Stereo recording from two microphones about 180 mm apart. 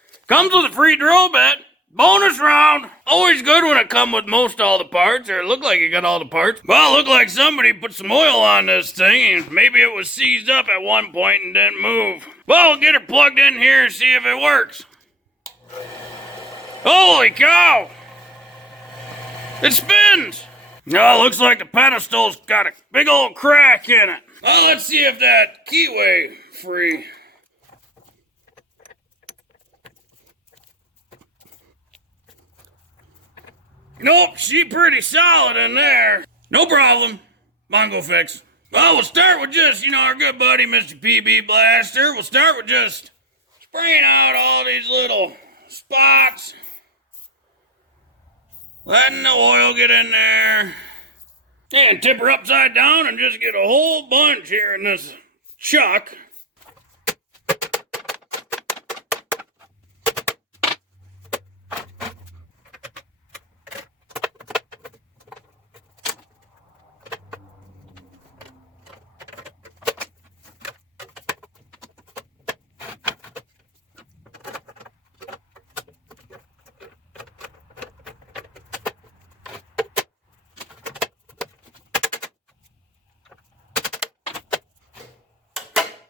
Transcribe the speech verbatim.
Comes with a free drill bit. Bonus round. Always good when it come with most all the parts, or it look like it got all the parts. Well, it looked like somebody put some oil on this thing, and maybe it was seized up at one point and didn't move. Well, we'll get it plugged in here and see if it works. Holy cow! It spins! No, it looks like the pedestal's got a big old crack in it. Well, let's see if that keyway free. Nope, she pretty solid in there. No problem. Bongo fix. Well, we'll start with just, you know, our good buddy, Mister P B Blaster. We'll start with just spraying out all these little spots. Letting the oil get in there. And tip her upside down and just get a whole bunch here in this chuck.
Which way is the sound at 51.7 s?
35° right (ahead or behind).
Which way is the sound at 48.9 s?
90° right.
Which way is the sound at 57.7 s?
Centre (ahead or behind).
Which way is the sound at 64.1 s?
Centre (ahead or behind).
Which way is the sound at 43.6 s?
60° right (ahead or behind).